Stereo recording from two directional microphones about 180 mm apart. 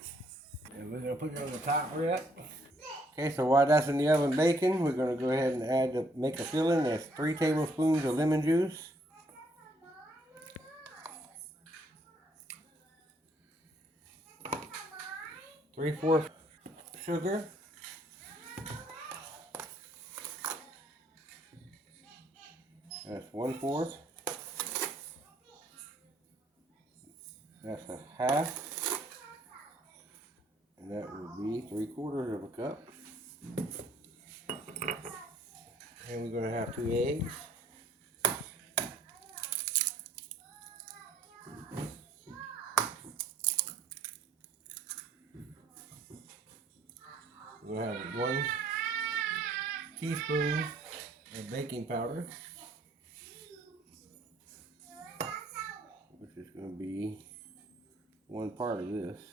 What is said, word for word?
And we're going to put it on the top rack. Okay, so while that's in the oven baking, we're going to go ahead and add the, make a filling. That's three tablespoons of lemon juice. Three-fourths sugar. That's one-fourth. That's a half. And that would be three-quarters of a cup. And we're going to have two eggs. We're going to have one teaspoon of baking powder, which is going to be one part of this.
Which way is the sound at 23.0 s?
20° right (ahead or behind).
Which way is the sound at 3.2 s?
15° right (ahead or behind).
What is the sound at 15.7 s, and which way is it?
Speech, 35° right (ahead or behind).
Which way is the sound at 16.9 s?
50° right (ahead or behind).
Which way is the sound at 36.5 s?
35° right (ahead or behind).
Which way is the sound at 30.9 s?
20° right (ahead or behind).